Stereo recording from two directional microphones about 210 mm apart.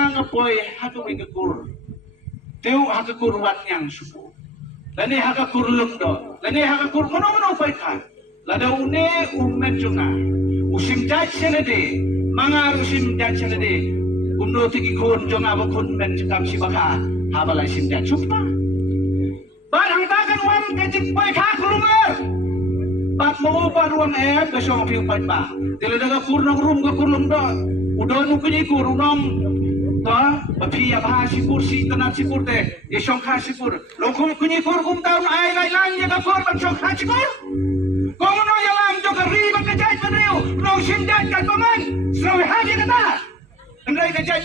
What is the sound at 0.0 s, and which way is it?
A man's voice, 30° left (ahead or behind).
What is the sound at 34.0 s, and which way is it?
Speech, 30° left (ahead or behind).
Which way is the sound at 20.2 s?
35° left (ahead or behind).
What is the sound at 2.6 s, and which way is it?
A man's voice, 30° left (ahead or behind).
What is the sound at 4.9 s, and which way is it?
A man's voice, 35° left (ahead or behind).